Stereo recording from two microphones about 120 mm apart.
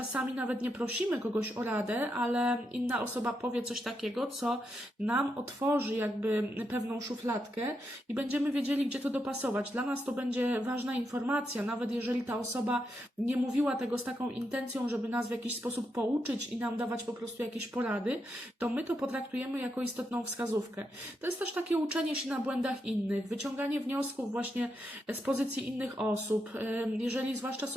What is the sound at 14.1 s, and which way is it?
A woman's voice, 5° right (ahead or behind).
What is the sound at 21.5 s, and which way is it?
A woman's voice, 10° right (ahead or behind).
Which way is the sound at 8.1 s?
10° right (ahead or behind).